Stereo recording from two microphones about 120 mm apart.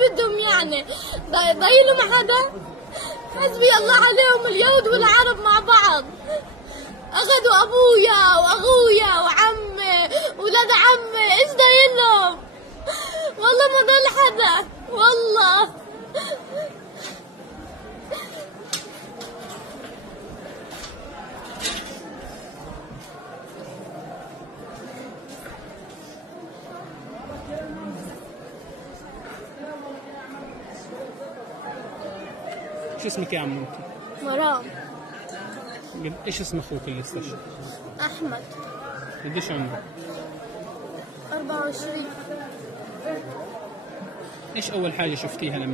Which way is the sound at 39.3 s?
90° right.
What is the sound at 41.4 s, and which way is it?
A woman's voice, 30° right (ahead or behind).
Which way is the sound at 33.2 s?
90° right.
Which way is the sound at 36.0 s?
90° right.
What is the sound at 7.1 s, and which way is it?
Speech, 35° right (ahead or behind).